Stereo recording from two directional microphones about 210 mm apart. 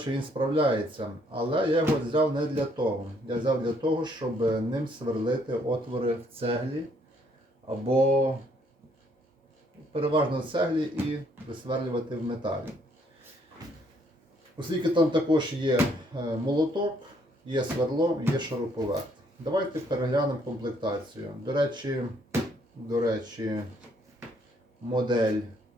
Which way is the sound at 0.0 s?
25° right (ahead or behind).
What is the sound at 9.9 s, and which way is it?
Speech, 25° right (ahead or behind).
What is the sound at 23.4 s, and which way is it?
Speech, 15° right (ahead or behind).